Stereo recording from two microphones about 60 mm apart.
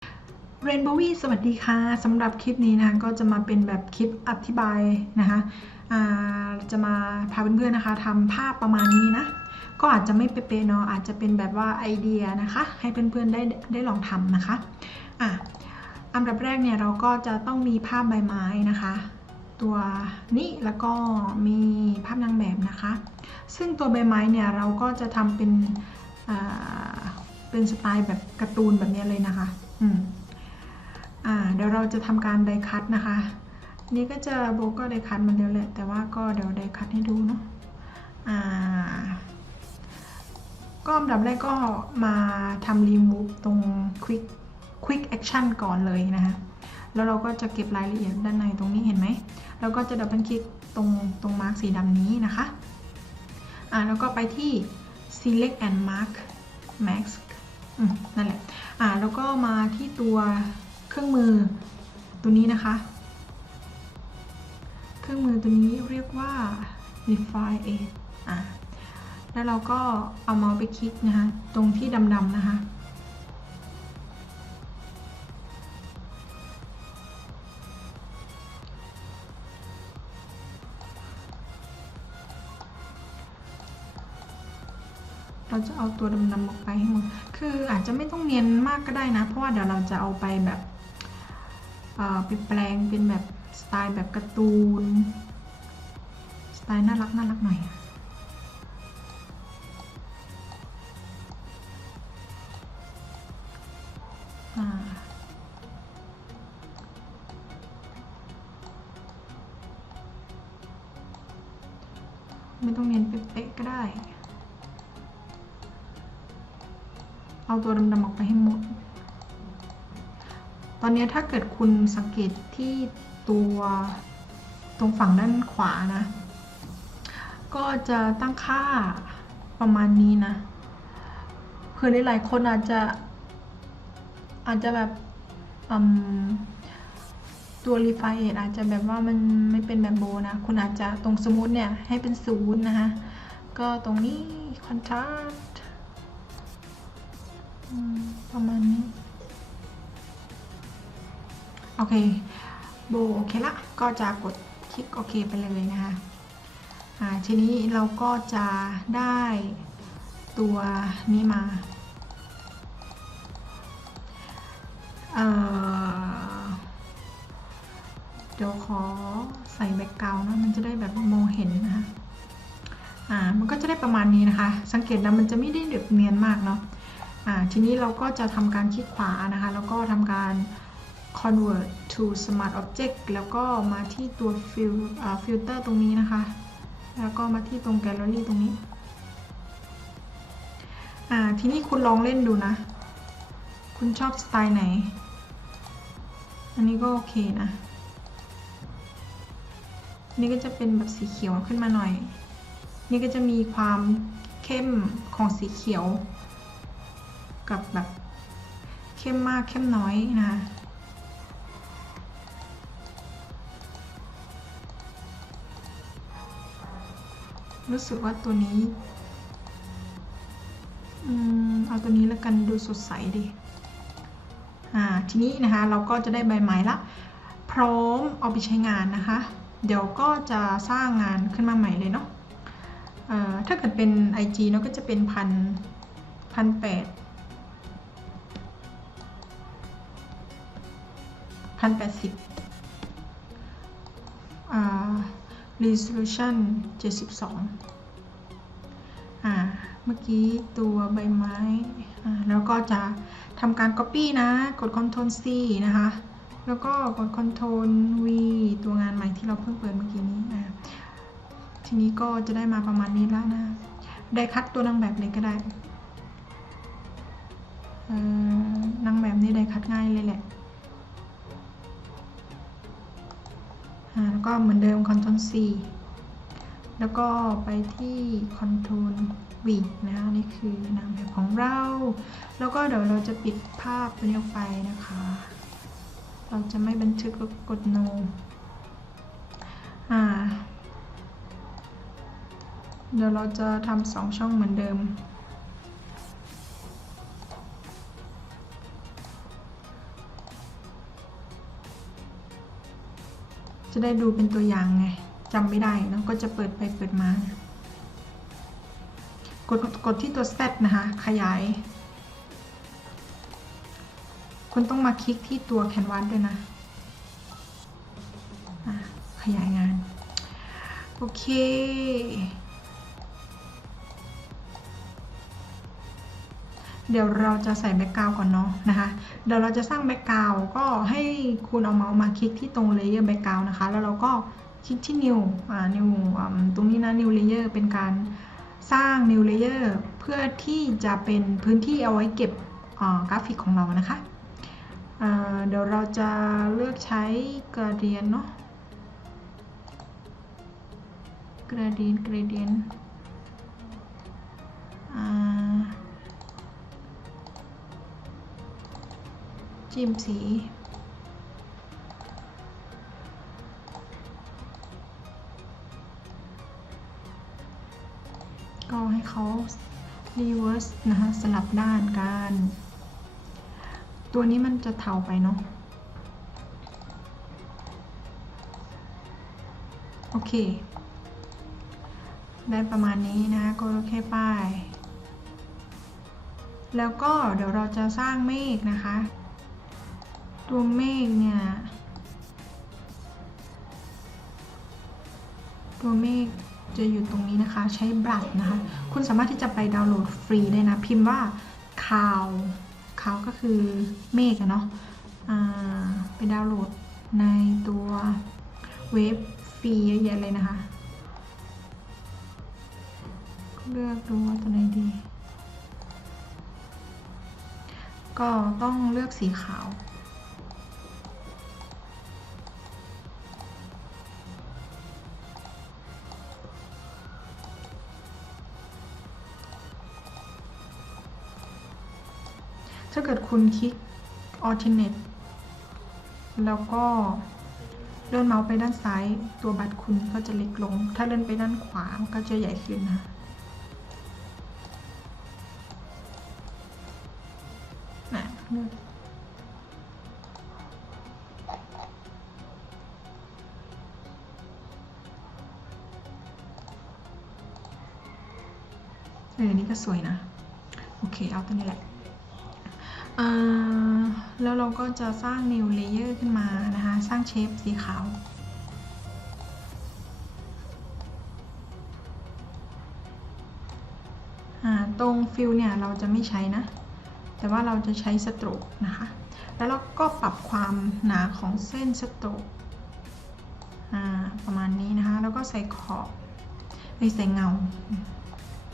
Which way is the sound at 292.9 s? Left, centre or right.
Centre.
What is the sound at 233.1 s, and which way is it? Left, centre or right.
A woman's voice, centre.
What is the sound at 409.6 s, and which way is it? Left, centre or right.
A woman's voice, centre.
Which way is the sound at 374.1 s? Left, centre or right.
Centre.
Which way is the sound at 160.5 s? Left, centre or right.
Centre.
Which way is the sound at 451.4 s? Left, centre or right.
Right.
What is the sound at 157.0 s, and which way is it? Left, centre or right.
A woman's voice, centre.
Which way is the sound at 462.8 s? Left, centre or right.
Centre.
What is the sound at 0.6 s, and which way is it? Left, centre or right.
A woman's voice, centre.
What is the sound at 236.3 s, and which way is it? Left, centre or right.
A woman's voice, centre.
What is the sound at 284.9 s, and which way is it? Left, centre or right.
A woman's voice, centre.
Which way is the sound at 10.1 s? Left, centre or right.
Centre.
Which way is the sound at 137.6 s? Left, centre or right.
Centre.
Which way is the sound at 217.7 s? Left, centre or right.
Centre.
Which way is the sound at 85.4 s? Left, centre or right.
Centre.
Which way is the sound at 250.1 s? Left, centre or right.
Centre.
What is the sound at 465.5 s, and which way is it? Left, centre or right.
Music, centre.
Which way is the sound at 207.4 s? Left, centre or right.
Centre.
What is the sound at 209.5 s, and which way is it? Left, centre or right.
A woman's voice, centre.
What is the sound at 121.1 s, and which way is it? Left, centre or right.
A woman's voice, centre.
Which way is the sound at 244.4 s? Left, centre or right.
Centre.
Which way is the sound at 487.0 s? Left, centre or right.
Centre.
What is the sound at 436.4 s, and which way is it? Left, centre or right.
A woman's voice, centre.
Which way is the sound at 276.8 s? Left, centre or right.
Centre.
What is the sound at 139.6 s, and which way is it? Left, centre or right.
A woman's voice, centre.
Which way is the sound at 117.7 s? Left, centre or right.
Centre.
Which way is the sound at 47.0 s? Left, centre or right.
Centre.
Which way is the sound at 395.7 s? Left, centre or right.
Centre.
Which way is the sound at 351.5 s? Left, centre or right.
Centre.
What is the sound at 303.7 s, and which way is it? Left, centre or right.
A woman's voice, centre.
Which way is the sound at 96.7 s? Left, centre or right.
Centre.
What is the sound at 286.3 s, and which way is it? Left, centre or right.
A woman's voice, centre.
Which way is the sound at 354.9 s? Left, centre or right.
Centre.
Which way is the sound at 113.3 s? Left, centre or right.
Centre.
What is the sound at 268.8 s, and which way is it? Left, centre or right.
A woman's voice, centre.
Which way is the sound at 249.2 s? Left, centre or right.
Centre.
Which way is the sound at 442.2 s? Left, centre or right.
Centre.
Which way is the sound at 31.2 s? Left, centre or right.
Centre.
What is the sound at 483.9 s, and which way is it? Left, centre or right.
A woman's voice, centre.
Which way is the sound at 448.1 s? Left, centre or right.
Centre.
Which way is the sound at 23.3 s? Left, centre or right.
Centre.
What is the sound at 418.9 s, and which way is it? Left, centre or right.
A woman's voice, centre.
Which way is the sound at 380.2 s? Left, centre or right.
Centre.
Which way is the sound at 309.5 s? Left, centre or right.
Centre.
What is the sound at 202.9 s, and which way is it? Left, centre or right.
A woman's voice, centre.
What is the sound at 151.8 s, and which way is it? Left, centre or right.
A woman's voice, centre.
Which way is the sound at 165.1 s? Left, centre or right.
Centre.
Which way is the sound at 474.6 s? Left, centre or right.
Centre.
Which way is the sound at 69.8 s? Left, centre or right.
Centre.